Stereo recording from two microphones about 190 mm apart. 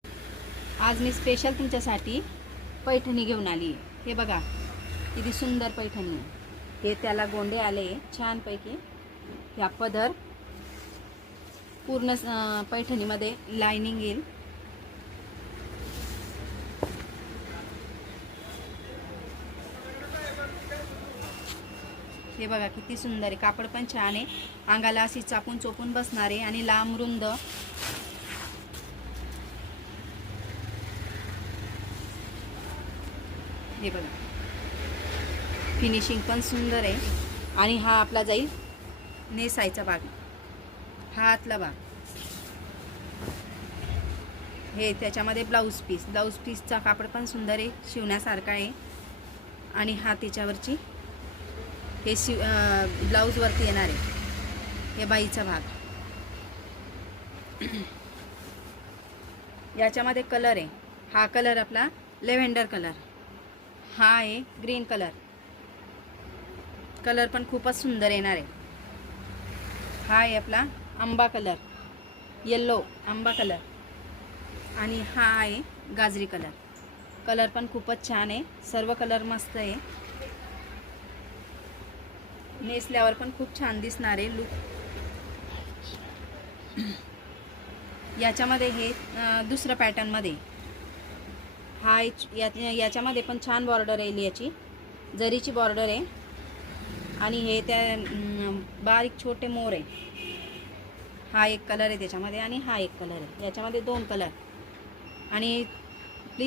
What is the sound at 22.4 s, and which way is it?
A woman's voice, 40° left (ahead or behind).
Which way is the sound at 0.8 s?
30° left (ahead or behind).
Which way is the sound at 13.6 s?
40° left (ahead or behind).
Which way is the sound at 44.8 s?
45° left (ahead or behind).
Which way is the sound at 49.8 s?
50° left (ahead or behind).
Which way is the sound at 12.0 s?
25° left (ahead or behind).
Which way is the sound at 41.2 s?
45° left (ahead or behind).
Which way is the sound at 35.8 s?
40° left (ahead or behind).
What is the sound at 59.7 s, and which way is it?
A woman's voice, 50° left (ahead or behind).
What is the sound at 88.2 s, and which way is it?
Speech, 50° left (ahead or behind).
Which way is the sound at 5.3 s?
25° left (ahead or behind).